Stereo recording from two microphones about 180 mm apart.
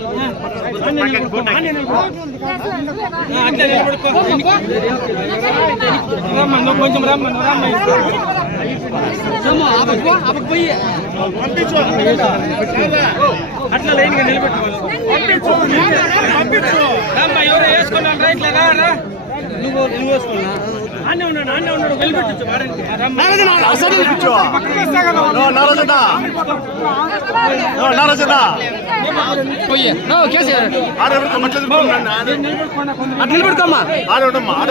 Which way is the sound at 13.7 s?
45° left (ahead or behind).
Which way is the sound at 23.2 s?
35° left (ahead or behind).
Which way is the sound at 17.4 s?
50° right (ahead or behind).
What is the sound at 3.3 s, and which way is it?
Speech, 55° right (ahead or behind).